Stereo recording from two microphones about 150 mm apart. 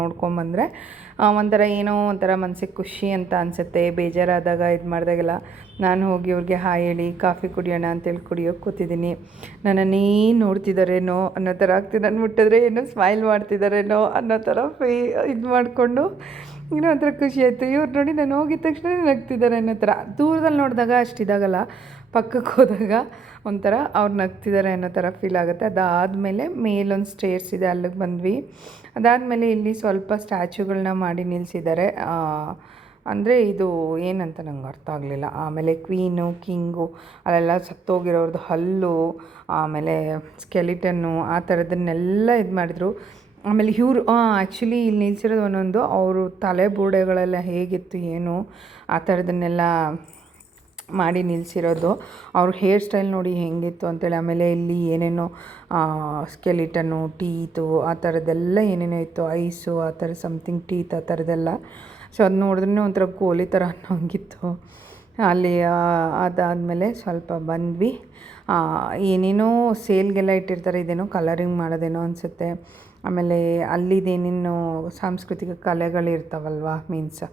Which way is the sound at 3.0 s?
10° right (ahead or behind).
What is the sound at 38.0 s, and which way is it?
A woman's voice, 5° right (ahead or behind).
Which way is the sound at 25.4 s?
40° right (ahead or behind).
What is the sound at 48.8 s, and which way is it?
A woman's voice, centre (ahead or behind).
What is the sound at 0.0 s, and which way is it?
A woman's voice, 45° right (ahead or behind).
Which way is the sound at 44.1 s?
Centre (ahead or behind).